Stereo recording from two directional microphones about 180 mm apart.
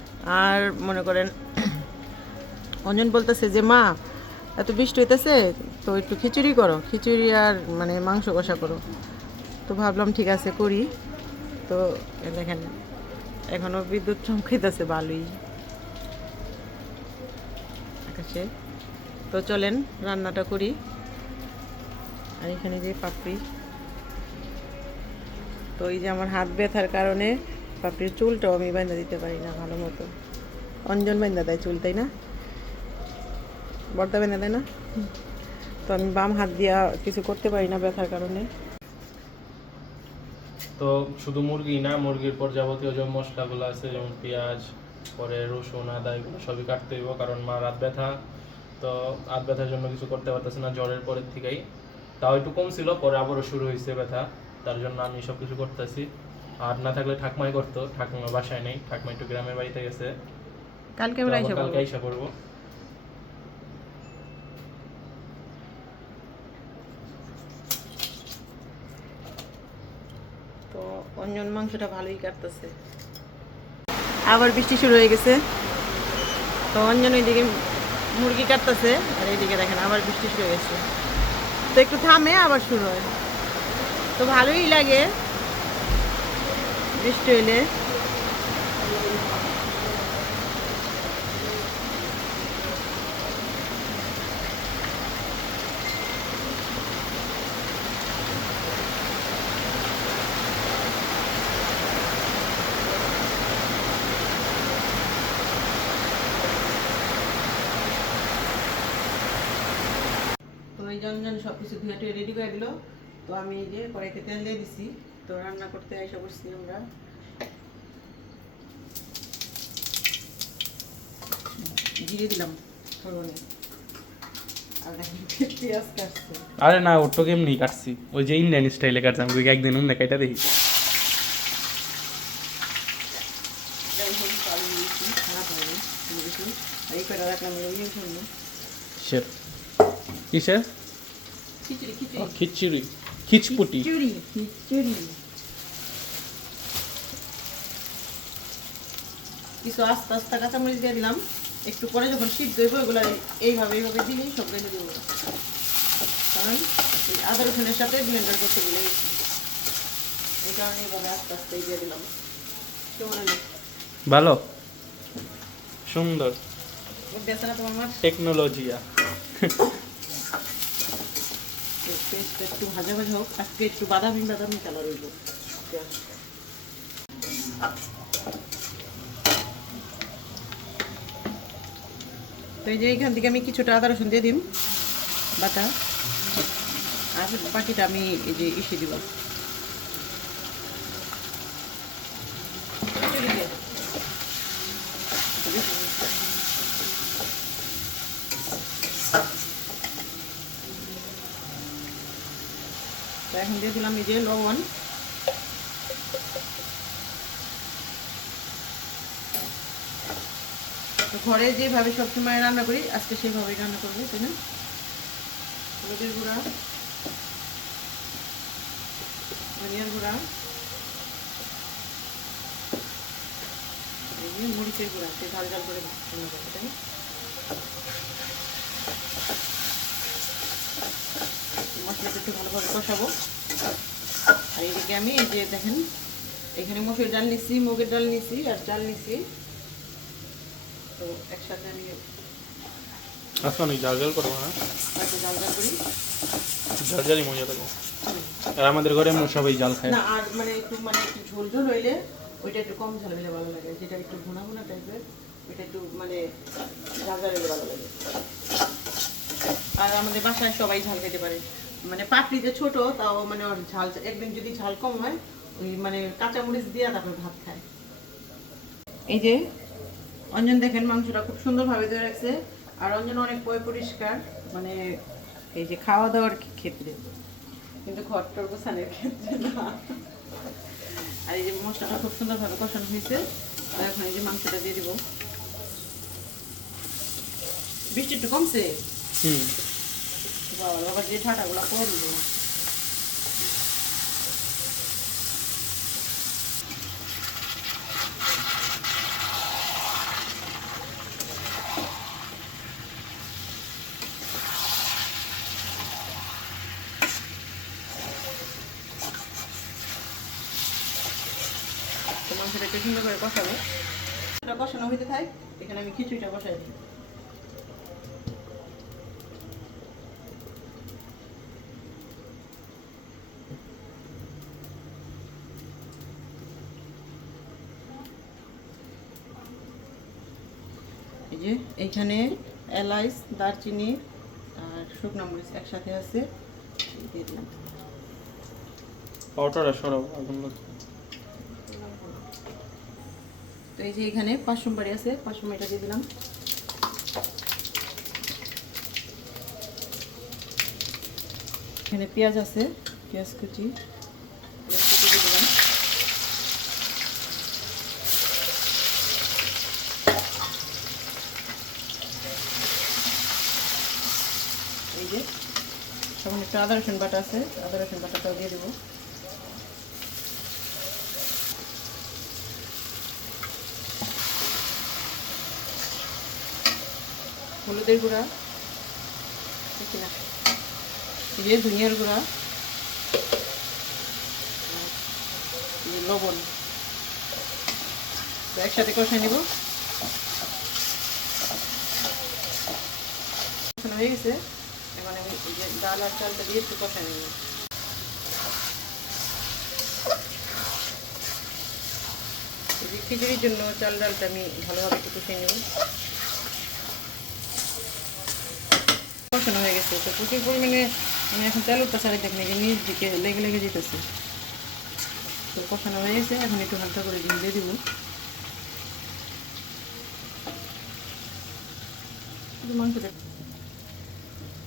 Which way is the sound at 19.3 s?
Centre (ahead or behind).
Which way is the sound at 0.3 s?
10° left (ahead or behind).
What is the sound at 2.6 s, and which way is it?
Speech, 20° left (ahead or behind).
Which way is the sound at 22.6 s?
25° left (ahead or behind).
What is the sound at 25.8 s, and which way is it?
Speech, 5° left (ahead or behind).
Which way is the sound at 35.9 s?
15° left (ahead or behind).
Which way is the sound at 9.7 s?
20° left (ahead or behind).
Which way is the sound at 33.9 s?
15° left (ahead or behind).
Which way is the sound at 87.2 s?
10° left (ahead or behind).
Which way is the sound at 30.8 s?
20° left (ahead or behind).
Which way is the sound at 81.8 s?
15° left (ahead or behind).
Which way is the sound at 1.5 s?
20° left (ahead or behind).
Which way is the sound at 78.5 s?
5° left (ahead or behind).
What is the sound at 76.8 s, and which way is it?
Speech, 5° left (ahead or behind).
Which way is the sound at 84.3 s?
5° left (ahead or behind).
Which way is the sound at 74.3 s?
15° left (ahead or behind).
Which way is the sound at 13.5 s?
5° left (ahead or behind).